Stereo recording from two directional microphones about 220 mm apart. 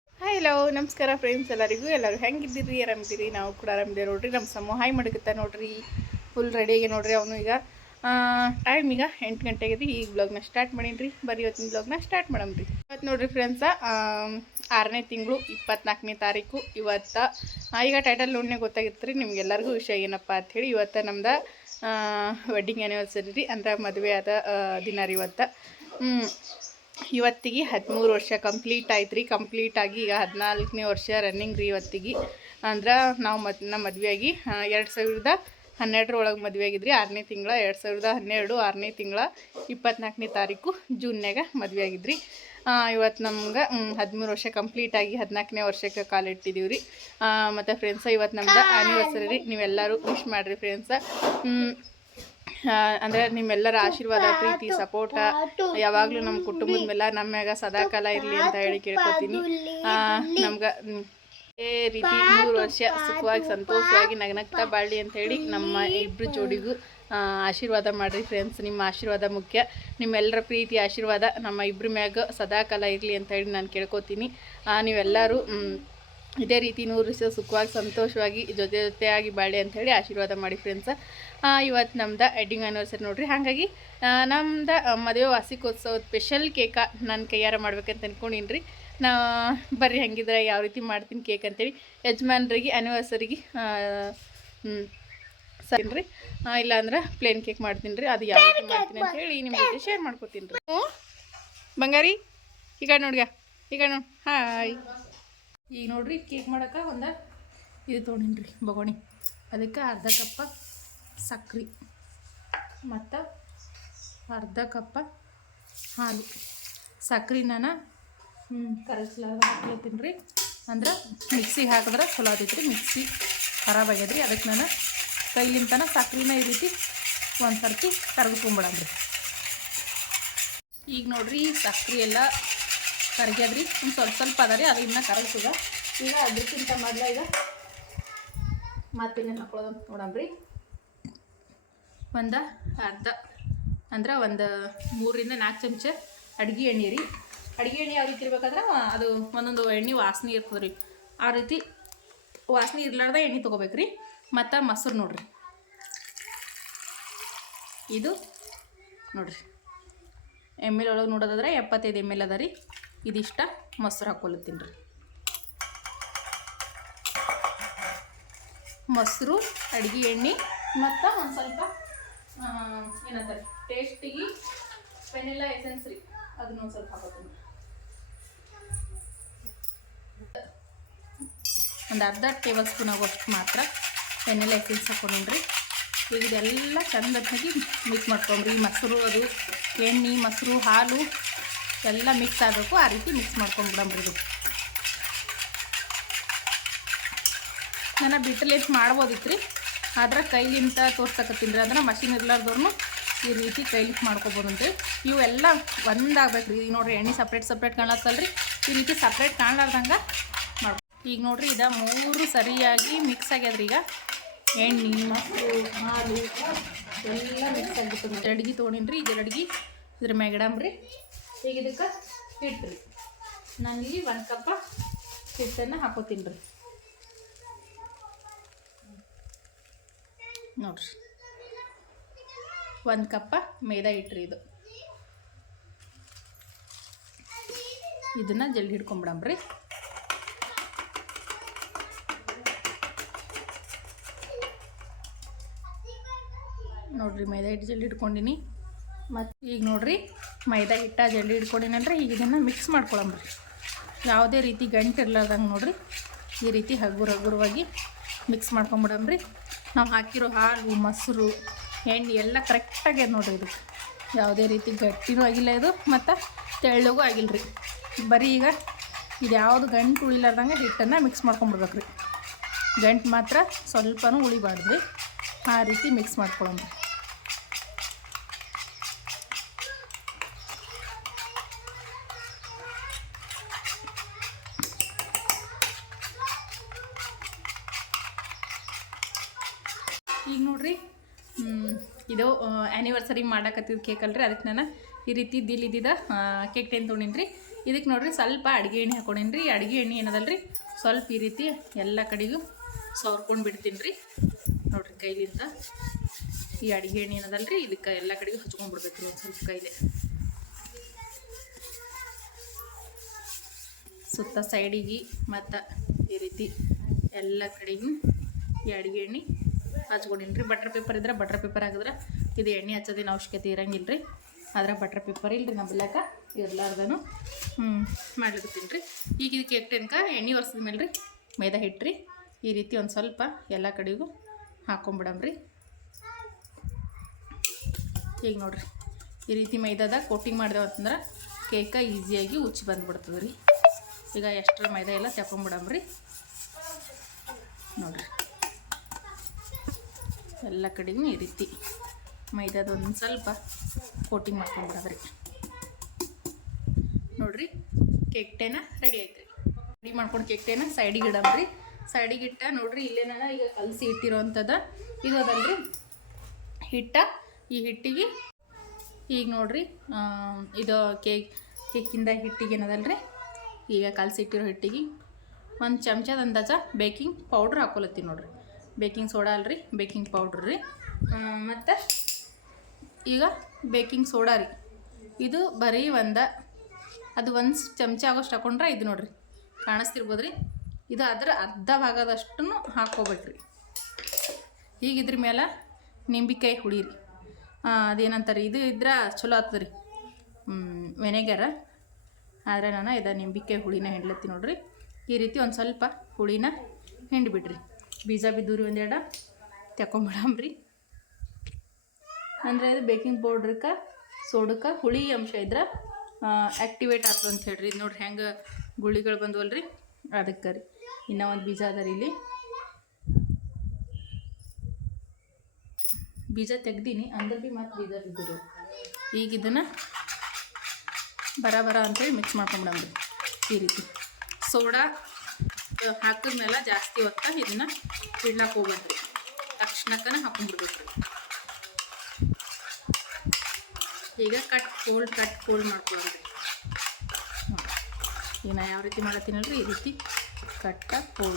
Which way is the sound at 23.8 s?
5° right (ahead or behind).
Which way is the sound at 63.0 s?
20° left (ahead or behind).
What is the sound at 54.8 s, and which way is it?
A woman's voice, 5° right (ahead or behind).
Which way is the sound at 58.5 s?
5° right (ahead or behind).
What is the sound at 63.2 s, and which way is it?
A woman's voice, 5° right (ahead or behind).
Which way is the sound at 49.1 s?
5° right (ahead or behind).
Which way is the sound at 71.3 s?
5° right (ahead or behind).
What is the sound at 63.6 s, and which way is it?
A child's voice, 15° left (ahead or behind).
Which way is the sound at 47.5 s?
5° right (ahead or behind).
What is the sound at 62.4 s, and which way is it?
A woman's voice, 5° right (ahead or behind).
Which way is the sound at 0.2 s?
5° right (ahead or behind).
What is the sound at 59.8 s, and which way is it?
A woman's voice, 5° right (ahead or behind).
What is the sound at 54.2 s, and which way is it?
A child's voice, 15° left (ahead or behind).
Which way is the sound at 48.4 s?
15° left (ahead or behind).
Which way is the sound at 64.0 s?
5° right (ahead or behind).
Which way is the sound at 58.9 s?
15° left (ahead or behind).